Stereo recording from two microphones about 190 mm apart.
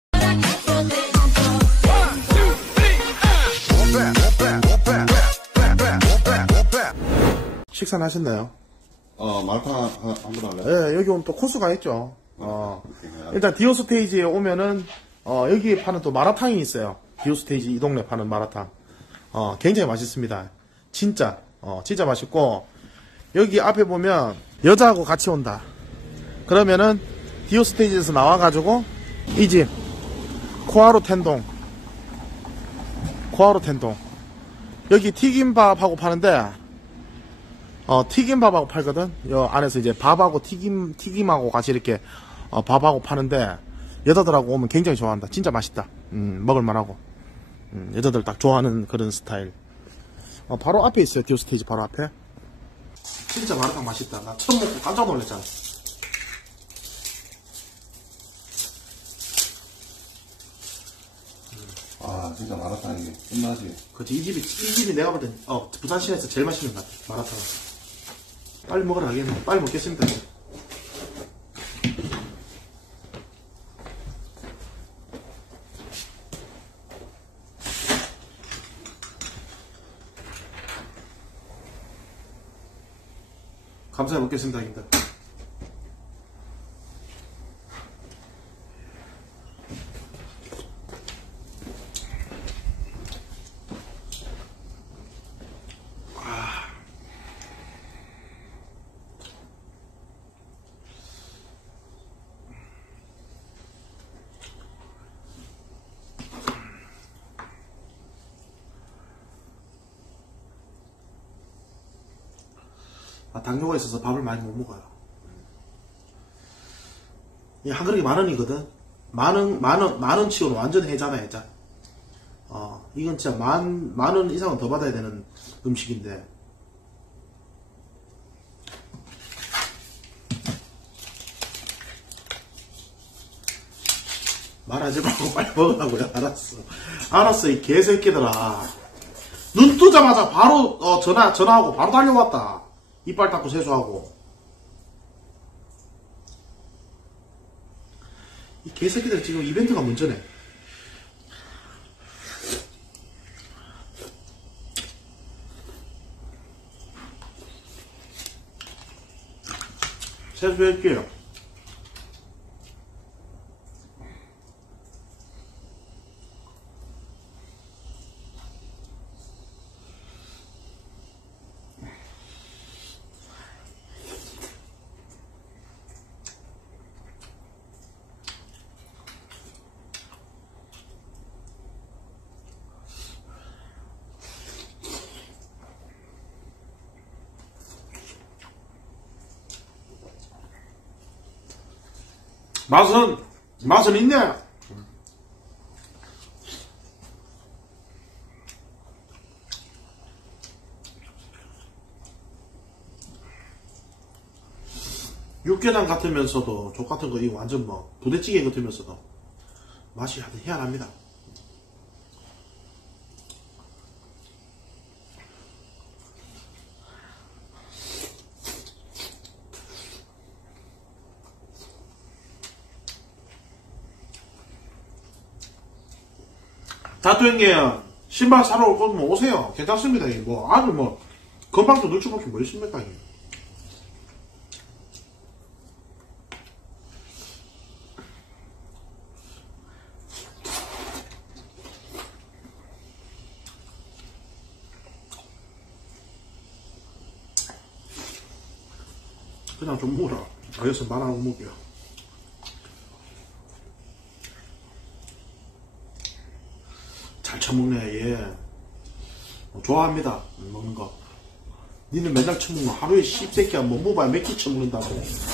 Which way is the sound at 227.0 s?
10° right (ahead or behind).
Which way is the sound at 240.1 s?
Centre (ahead or behind).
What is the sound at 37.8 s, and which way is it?
A man's voice, centre (ahead or behind).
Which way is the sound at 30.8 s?
5° right (ahead or behind).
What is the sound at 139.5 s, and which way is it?
Speech, centre (ahead or behind).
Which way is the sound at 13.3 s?
10° right (ahead or behind).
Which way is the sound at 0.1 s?
Centre (ahead or behind).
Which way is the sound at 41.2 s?
Centre (ahead or behind).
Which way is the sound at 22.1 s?
Centre (ahead or behind).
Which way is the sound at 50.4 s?
20° left (ahead or behind).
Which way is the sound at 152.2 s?
Centre (ahead or behind).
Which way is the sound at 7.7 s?
10° right (ahead or behind).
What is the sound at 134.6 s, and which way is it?
Speech, 5° right (ahead or behind).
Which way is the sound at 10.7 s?
15° right (ahead or behind).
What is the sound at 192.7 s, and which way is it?
A man's voice, 10° right (ahead or behind).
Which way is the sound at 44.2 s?
15° right (ahead or behind).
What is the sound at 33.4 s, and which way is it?
A man's voice, centre (ahead or behind).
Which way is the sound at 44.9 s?
Centre (ahead or behind).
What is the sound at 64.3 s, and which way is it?
Speech, centre (ahead or behind).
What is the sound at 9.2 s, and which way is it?
A man's voice, 25° left (ahead or behind).